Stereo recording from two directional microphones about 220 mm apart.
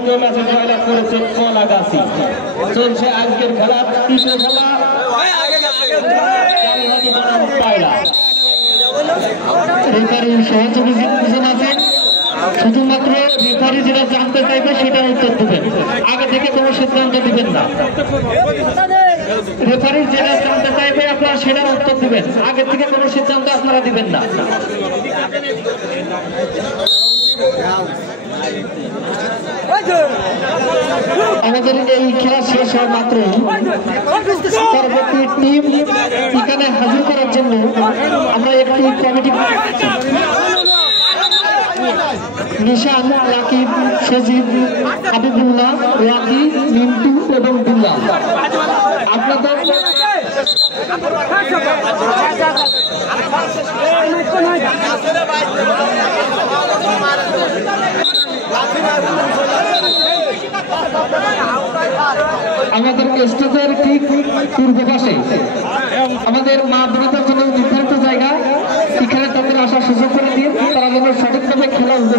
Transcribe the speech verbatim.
ম্যাচে জয়লাভ করেছে কলাগাছি। চলছে আজকের খেলা, তৃতীয় খেলা রেফারি সহযোগী দুজন আছেন, শুধুমাত্র রেফারি যেটা জানতে চাইবে সেটা উত্তর দিবেন, আগে থেকে কোনো সিদ্ধান্ত দিবেন না। রেফারি যেটা জানতে চাইবে আপনারা সেটার উত্তর দিবেন, আগে থেকে কোনো সিদ্ধান্ত আপনারা দিবেন না। আমাদের এই খেলা শেষ হওয়া মাত্র পরবর্তী টিম এখানে হাজির করার জন্য আমরা একটি কমিটি নিশান, রাকিব, সজীব, হাবিবুল্লাহ, রাকি, মিন্টু এবং বিল্লাহ আপনাদের আমাদের স্টেজের ঠিক পূর্ব পাশে আমাদের মা বোনদের জন্য নির্ধারিত জায়গা, এখানে তাদের আসার সুযোগ করে দিয়ে তারা যেন সঠিকভাবে খেলা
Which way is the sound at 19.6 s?
40° left (ahead or behind).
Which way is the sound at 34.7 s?
40° left (ahead or behind).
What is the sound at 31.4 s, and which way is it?
A man's voice, 40° left (ahead or behind).